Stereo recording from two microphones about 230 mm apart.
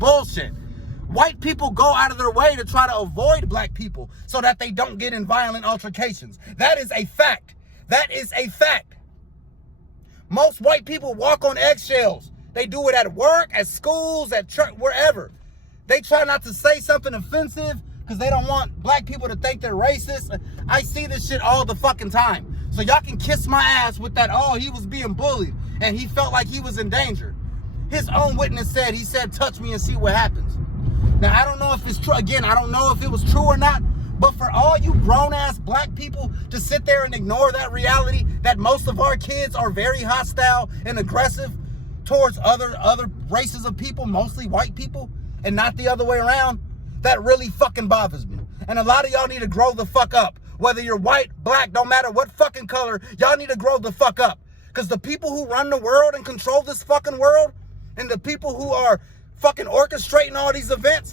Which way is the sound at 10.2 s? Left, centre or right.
Centre.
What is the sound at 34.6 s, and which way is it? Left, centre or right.
Speech, left.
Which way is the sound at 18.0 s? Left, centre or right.
Centre.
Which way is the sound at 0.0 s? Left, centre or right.
Centre.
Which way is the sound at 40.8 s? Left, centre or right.
Centre.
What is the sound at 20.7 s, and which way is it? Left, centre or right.
Speech, left.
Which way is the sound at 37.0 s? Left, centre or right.
Left.